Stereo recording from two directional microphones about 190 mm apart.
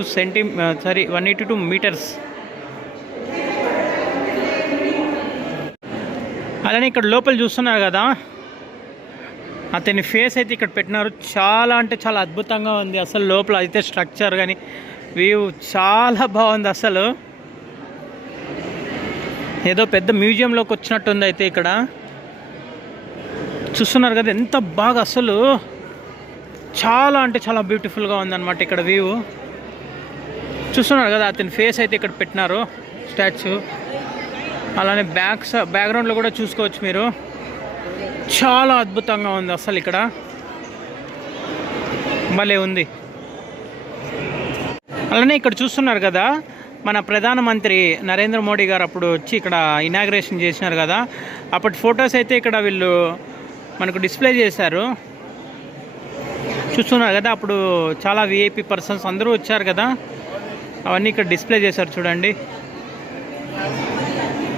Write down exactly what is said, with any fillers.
Senti sorry one eighty two metres అలానే ఇక్కడ లోపల చూస్తున్నారు కదా అతని ఫేస్ అయితే ఇక్కడ పెట్టినారు. చాలా అంటే చాలా అద్భుతంగా ఉంది అసలు. లోపల అయితే స్ట్రక్చర్ కానీ వ్యూ చాలా బాగుంది అసలు. ఏదో పెద్ద మ్యూజియంలోకి వచ్చినట్టుంది అయితే ఇక్కడ చూస్తున్నారు కదా ఎంత బాగా అసలు. చాలా అంటే చాలా బ్యూటిఫుల్గా ఉందన్నమాట ఇక్కడ వ్యూ. చూస్తున్నారు కదా అతని ఫేస్ అయితే ఇక్కడ పెట్టినారు స్టాచ్యూ. అలానే బ్యాక్ బ్యాక్గ్రౌండ్లో కూడా చూసుకోవచ్చు మీరు. చాలా అద్భుతంగా ఉంది అసలు. ఇక్కడ భలే ఉంది. అలానే ఇక్కడ చూస్తున్నారు కదా మన ప్రధానమంత్రి నరేంద్ర మోడీ గారు అప్పుడు వచ్చి ఇక్కడ ఇనాగ్రేషన్ చేసినారు కదా, అప్పటి ఫొటోస్ అయితే ఇక్కడ వీళ్ళు మనకు డిస్ప్లే చేశారు. చూస్తున్నారు కదా అప్పుడు చాలా విఐపి పర్సన్స్ అందరూ వచ్చారు కదా, అవన్నీ ఇక్కడ డిస్ప్లే చేశారు చూడండి.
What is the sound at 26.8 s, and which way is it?
Speech, 10° left (ahead or behind).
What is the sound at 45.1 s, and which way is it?
A man's voice, centre (ahead or behind).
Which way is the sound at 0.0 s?
10° left (ahead or behind).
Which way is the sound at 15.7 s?
20° left (ahead or behind).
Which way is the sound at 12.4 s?
30° left (ahead or behind).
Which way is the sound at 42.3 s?
10° left (ahead or behind).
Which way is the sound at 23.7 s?
10° left (ahead or behind).